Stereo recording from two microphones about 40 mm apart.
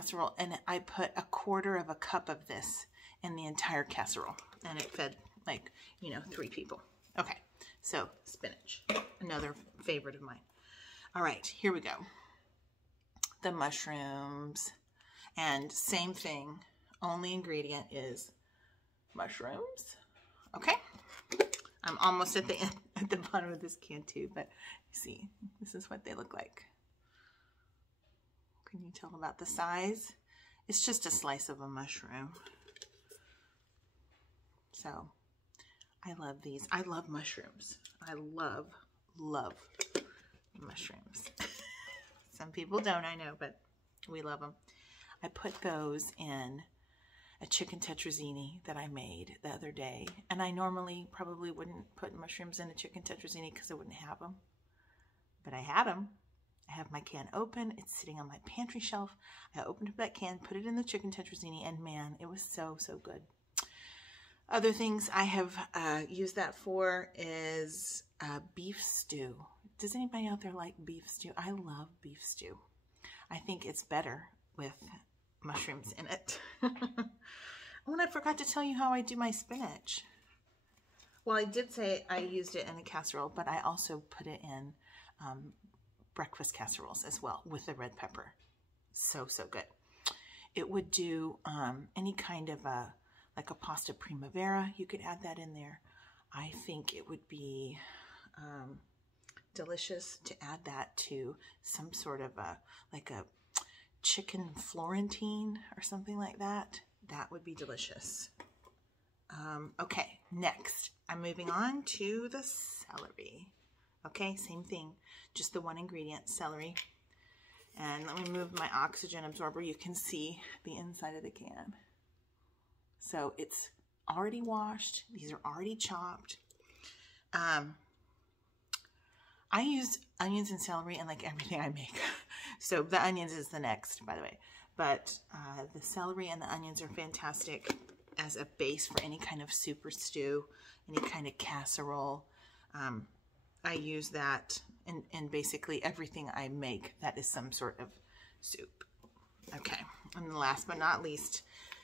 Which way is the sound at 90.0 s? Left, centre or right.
Right.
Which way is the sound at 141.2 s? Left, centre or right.
Right.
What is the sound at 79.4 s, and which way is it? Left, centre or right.
Speech, centre.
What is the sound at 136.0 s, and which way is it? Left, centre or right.
A woman's voice, right.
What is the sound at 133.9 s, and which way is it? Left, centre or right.
Speech, right.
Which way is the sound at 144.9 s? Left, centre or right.
Centre.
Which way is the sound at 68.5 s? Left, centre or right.
Right.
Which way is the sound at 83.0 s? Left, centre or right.
Right.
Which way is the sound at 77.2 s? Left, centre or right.
Centre.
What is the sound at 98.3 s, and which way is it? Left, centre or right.
Speech, centre.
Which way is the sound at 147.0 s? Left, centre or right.
Right.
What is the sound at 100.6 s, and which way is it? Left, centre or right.
Speech, right.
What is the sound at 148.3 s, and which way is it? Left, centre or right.
Speech, right.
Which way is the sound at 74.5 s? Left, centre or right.
Right.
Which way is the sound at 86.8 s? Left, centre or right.
Right.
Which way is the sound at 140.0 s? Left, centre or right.
Centre.